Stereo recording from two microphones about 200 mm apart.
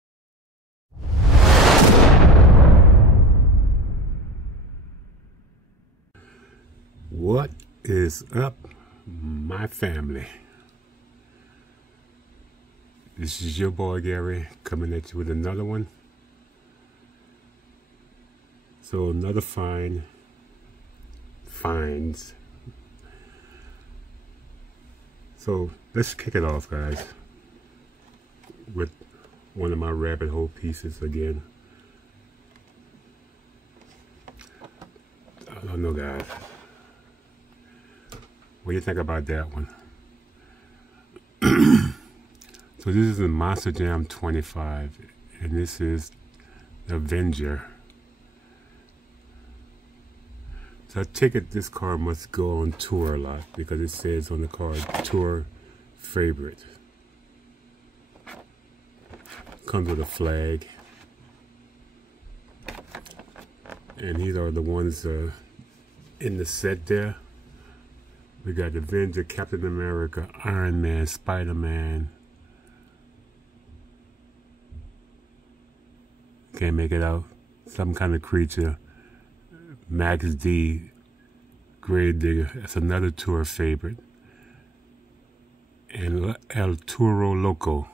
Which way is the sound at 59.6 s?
25° right (ahead or behind).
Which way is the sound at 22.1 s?
20° left (ahead or behind).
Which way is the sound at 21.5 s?
10° left (ahead or behind).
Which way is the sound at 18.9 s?
25° right (ahead or behind).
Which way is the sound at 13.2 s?
Centre (ahead or behind).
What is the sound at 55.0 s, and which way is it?
Speech, 30° right (ahead or behind).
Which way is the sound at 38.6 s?
5° left (ahead or behind).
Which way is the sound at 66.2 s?
5° right (ahead or behind).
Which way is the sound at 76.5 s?
15° right (ahead or behind).